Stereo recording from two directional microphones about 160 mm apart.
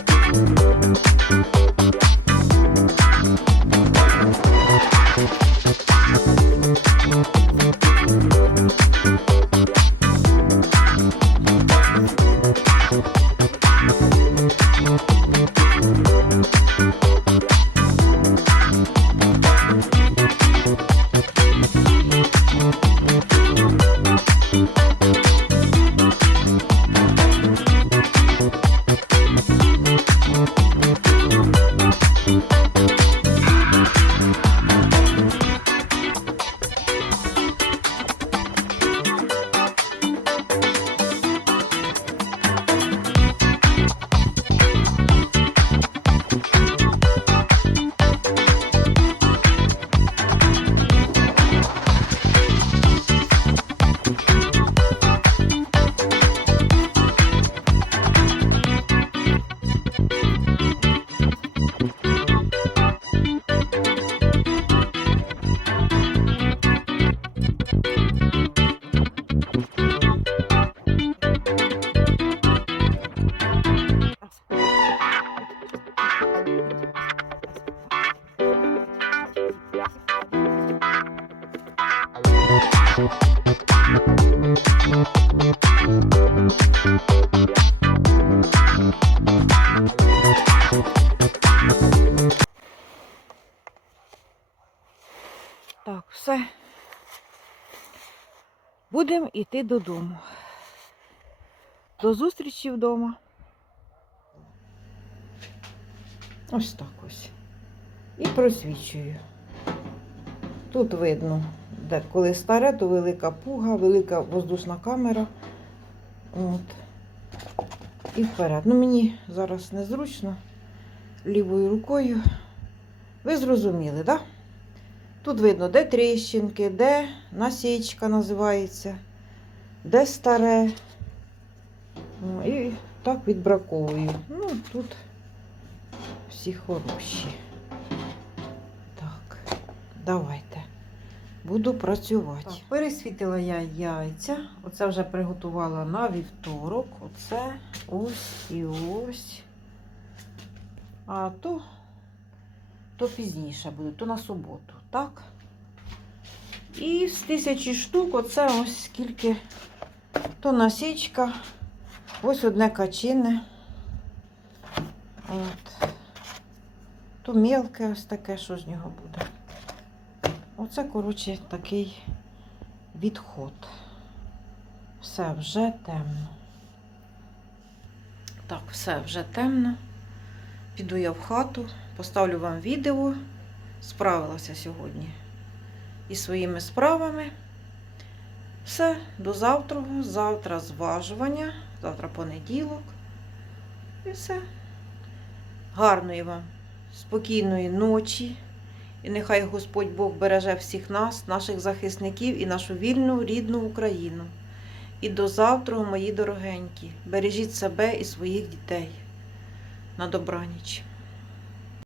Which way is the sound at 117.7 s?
Centre (ahead or behind).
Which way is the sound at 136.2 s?
5° left (ahead or behind).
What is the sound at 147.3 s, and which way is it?
Speech, 5° left (ahead or behind).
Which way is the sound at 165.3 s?
Centre (ahead or behind).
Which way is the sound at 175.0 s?
5° right (ahead or behind).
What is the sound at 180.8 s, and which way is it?
Speech, centre (ahead or behind).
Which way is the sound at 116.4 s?
10° left (ahead or behind).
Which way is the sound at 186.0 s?
Centre (ahead or behind).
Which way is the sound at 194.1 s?
Centre (ahead or behind).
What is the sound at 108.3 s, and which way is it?
Speech, 10° left (ahead or behind).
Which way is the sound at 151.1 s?
5° right (ahead or behind).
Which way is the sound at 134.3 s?
10° left (ahead or behind).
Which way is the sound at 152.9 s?
10° right (ahead or behind).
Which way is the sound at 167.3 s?
Centre (ahead or behind).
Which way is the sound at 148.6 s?
Centre (ahead or behind).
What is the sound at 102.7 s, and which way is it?
Speech, 10° right (ahead or behind).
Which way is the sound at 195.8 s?
5° right (ahead or behind).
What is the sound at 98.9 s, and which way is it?
Speech, 30° left (ahead or behind).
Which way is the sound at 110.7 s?
10° left (ahead or behind).